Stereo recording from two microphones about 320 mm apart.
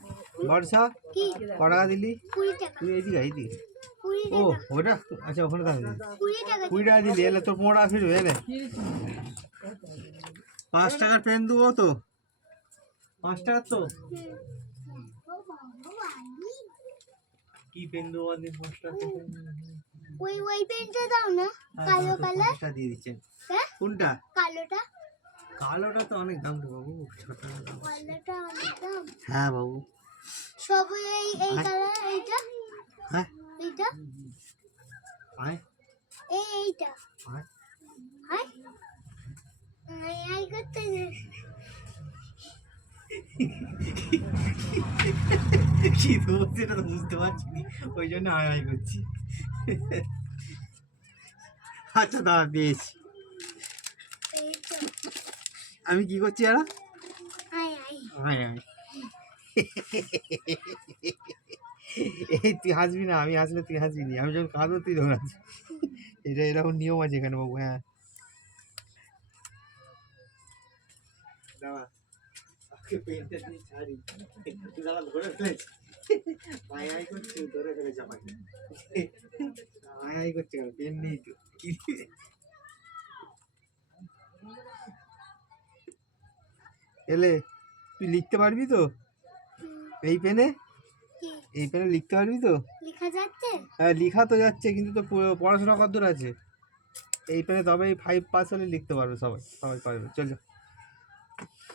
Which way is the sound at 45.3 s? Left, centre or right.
Left.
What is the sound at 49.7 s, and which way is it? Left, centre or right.
Speech, left.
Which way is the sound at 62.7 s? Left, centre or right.
Left.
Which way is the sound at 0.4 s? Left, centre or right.
Left.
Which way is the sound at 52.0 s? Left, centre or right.
Left.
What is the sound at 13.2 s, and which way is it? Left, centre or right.
Speech, left.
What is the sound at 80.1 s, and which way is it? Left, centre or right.
Speech, left.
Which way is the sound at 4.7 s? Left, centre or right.
Left.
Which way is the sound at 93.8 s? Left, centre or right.
Left.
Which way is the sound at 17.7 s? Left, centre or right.
Left.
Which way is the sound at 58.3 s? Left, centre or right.
Left.